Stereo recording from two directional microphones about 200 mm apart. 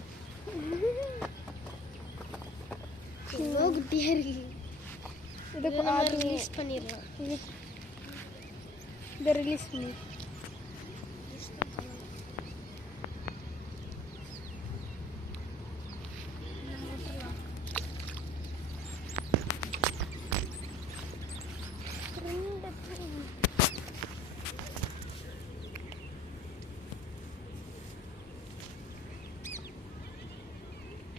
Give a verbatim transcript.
குட்டியா இருக்கு. இத ரிலீஸ் பண்ணிரலாம். இத ரிலீஸ் பண்ணி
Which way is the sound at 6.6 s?
30° left (ahead or behind).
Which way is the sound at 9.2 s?
10° left (ahead or behind).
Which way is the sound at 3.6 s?
55° left (ahead or behind).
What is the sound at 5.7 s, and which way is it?
Speech, 15° left (ahead or behind).